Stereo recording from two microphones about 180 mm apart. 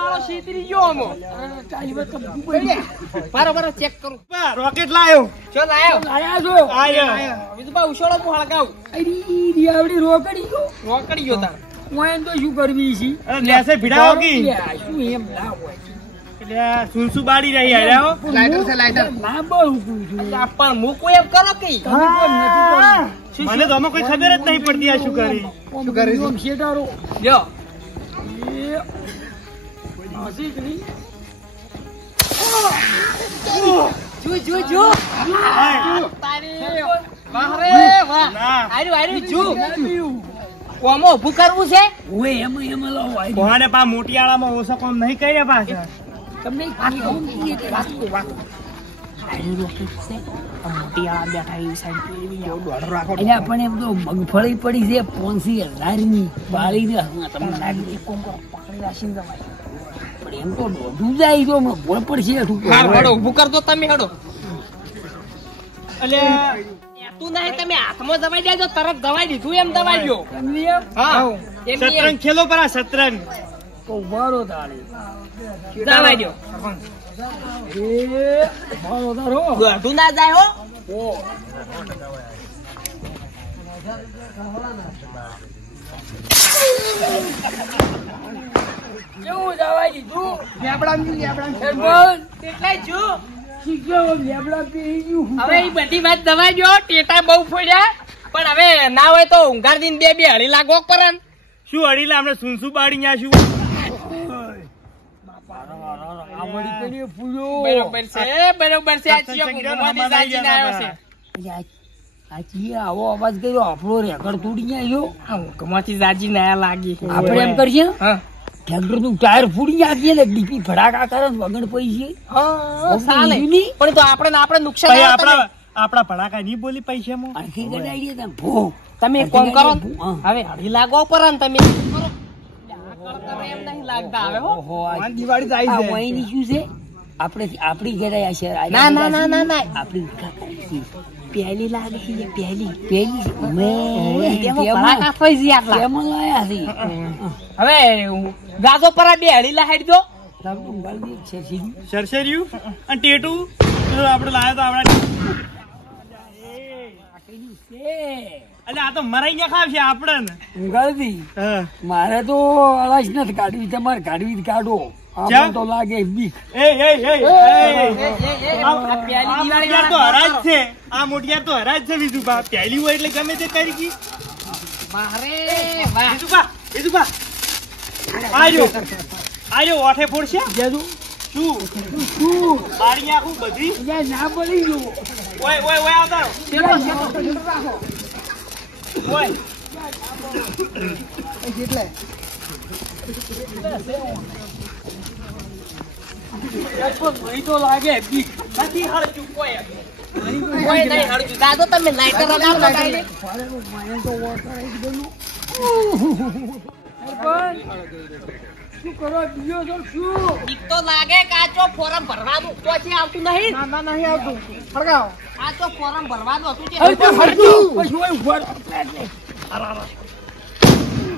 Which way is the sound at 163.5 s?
Centre (ahead or behind).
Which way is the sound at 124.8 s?
45° left (ahead or behind).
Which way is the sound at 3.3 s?
10° left (ahead or behind).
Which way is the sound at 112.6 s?
5° left (ahead or behind).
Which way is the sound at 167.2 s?
50° left (ahead or behind).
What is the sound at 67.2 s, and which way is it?
Speech, 5° left (ahead or behind).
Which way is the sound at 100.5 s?
30° left (ahead or behind).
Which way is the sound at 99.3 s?
60° left (ahead or behind).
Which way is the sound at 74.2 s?
5° right (ahead or behind).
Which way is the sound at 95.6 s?
5° right (ahead or behind).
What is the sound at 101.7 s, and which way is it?
Speech, 10° left (ahead or behind).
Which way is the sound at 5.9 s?
20° left (ahead or behind).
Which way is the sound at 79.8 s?
15° left (ahead or behind).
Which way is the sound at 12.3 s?
5° left (ahead or behind).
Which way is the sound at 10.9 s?
60° left (ahead or behind).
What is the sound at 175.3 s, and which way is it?
A man's voice, 15° left (ahead or behind).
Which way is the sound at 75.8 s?
10° left (ahead or behind).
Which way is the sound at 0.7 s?
5° left (ahead or behind).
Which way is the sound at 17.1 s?
5° right (ahead or behind).